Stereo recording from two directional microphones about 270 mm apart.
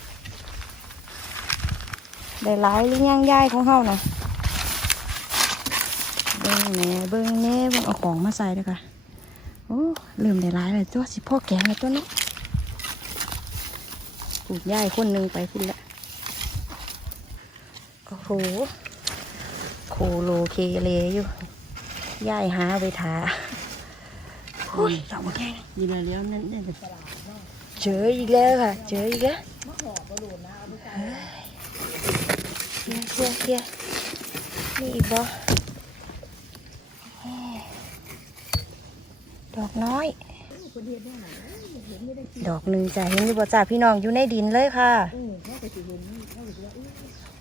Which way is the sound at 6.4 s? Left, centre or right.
Centre.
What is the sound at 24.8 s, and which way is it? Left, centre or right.
Speech, centre.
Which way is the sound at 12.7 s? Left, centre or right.
Centre.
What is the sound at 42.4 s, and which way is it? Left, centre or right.
Speech, centre.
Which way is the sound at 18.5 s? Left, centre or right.
Centre.